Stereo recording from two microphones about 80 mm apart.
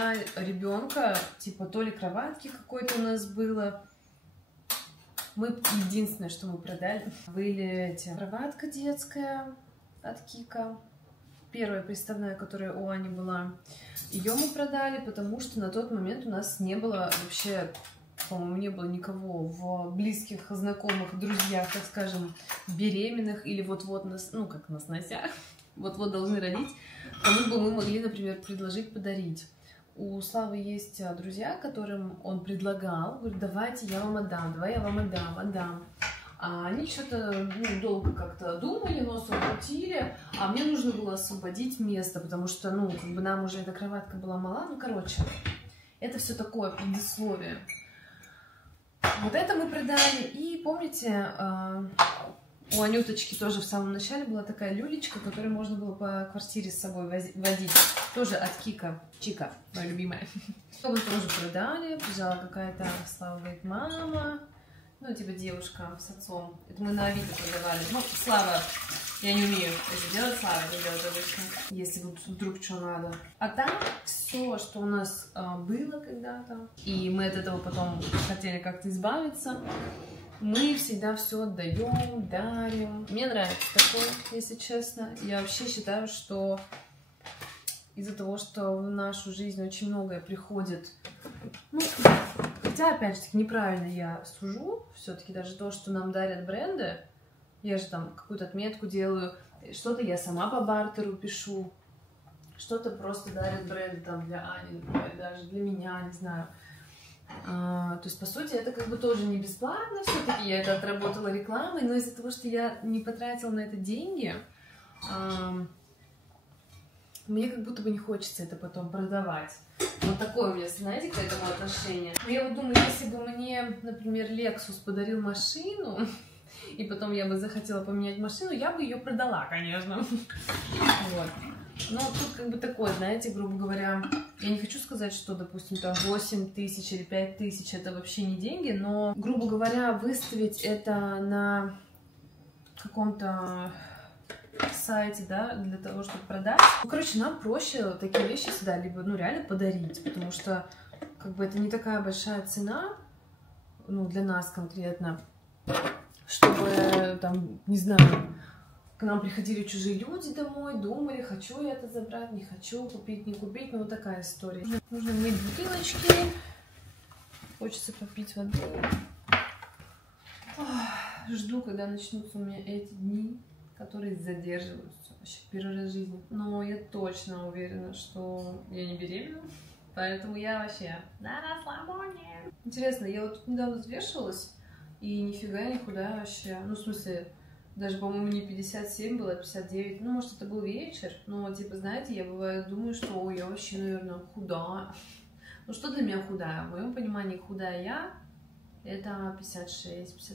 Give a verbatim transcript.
ребенка, типа то ли кроватки какой-то у нас было. Мы единственное, что мы продали, были эти кроватка детская от Кика. Первая приставная, которая у Ани была. Ее мы продали, потому что на тот момент у нас не было вообще, по-моему, не было никого в близких, знакомых, друзьях, так скажем, беременных или вот-вот нас, ну как на сносях, вот-вот должны родить, кому бы мы могли, например, предложить подарить. У Славы есть друзья, которым он предлагал, говорит, давайте я вам отдам, давай я вам отдам, отдам. А они что-то ну, долго как-то думали, носом крутили, а мне нужно было освободить место, потому что, ну, как бы нам уже эта кроватка была мала, ну, короче, это все такое предисловие. Вот это мы продали, и помните, у Анюточки тоже в самом начале была такая люлечка, которую можно было по квартире с собой водить. Тоже от Кика. Чика, моя любимая. Мы тоже продали. Прижала какая-то, Слава говорит, мама. Ну, типа девушка с отцом. Это мы на Авито продавали. Ну, Слава, я не умею это делать, Слава это делает обычно. Если вдруг что надо. А там все, что у нас а, было когда-то, и мы от этого потом хотели как-то избавиться, мы всегда все отдаем, дарим. Мне нравится такое, если честно. Я вообще считаю, что из-за того, что в нашу жизнь очень многое приходит, ну, хотя, опять же, неправильно я сужу, все-таки даже то, что нам дарят бренды, я же там какую-то отметку делаю, что-то я сама по бартеру пишу, что-то просто дарят бренды там для Ани, например, даже для меня, не знаю. А, то есть, по сути, это как бы тоже не бесплатно, все-таки я это отработала рекламой, но из-за того, что я не потратила на это деньги, а, мне как будто бы не хочется это потом продавать. Вот такое у меня, знаете, к этому отношение. Я вот думаю, если бы мне, например, Lexus подарил машину, и потом я бы захотела поменять машину, я бы ее продала, конечно. Вот. Но тут как бы такое, знаете, грубо говоря, я не хочу сказать, что, допустим, там восемь тысяч или пять тысяч это вообще не деньги, но, грубо говоря, выставить это на каком-то сайте, да, для того, чтобы продать. Ну, короче, нам проще такие вещи всегда либо, ну, реально подарить, потому что, как бы, это не такая большая цена, ну, для нас конкретно, чтобы, там, не знаю, к нам приходили чужие люди домой, думали, хочу я это забрать, не хочу, купить, не купить, ну, вот такая история. Нужно мне бутылочки, хочется попить воды. Ох, жду, когда начнутся у меня эти дни, которые задерживаются вообще первый раз в жизни. Но я точно уверена, что я не беременна, поэтому я вообще на расслабоне. Интересно, я вот тут недавно взвешивалась, и нифига никуда вообще, ну, в смысле, даже, по-моему, не пятьдесят семь было, а пятьдесят девять. Ну, может, это был вечер, но, типа, знаете, я бывает думаю, что ой, я вообще, наверное, худая. Ну, что для меня худая? В моем понимании худая я, это пятьдесят шесть, пятьдесят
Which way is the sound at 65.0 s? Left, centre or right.
Left.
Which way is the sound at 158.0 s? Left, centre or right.
Centre.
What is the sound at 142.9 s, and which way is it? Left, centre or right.
Speech, left.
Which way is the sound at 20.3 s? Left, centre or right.
Left.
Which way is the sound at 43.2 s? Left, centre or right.
Centre.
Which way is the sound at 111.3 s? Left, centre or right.
Left.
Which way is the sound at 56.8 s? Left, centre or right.
Left.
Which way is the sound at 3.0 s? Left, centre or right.
Centre.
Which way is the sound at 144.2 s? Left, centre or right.
Left.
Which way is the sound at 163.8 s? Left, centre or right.
Left.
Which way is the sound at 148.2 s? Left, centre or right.
Centre.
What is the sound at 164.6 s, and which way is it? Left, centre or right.
Speech, left.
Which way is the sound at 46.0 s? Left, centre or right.
Left.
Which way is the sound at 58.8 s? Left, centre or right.
Centre.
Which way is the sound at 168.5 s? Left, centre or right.
Left.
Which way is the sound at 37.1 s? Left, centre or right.
Left.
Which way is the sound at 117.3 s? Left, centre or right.
Centre.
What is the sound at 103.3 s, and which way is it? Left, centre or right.
Speech, left.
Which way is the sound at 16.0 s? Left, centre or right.
Centre.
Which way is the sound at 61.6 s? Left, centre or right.
Centre.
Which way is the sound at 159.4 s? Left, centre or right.
Centre.